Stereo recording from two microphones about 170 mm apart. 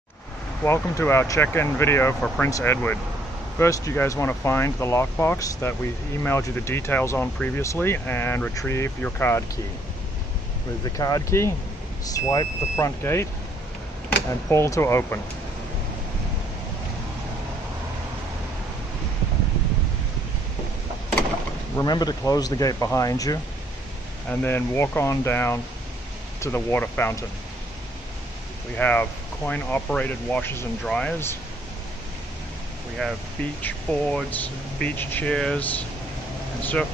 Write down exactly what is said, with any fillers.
Welcome to our check-in video for Prince Edward. First, you guys want to find the lockbox that we emailed you the details on previously and retrieve your card key. With the card key, swipe the front gate and pull to open. Remember to close the gate behind you and then walk on down to the water fountain. We have coin-operated washers and dryers. We have beach boards, beach chairs, and surf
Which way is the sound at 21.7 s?
25° left (ahead or behind).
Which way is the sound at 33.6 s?
5° left (ahead or behind).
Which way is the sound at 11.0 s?
20° left (ahead or behind).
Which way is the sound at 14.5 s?
15° left (ahead or behind).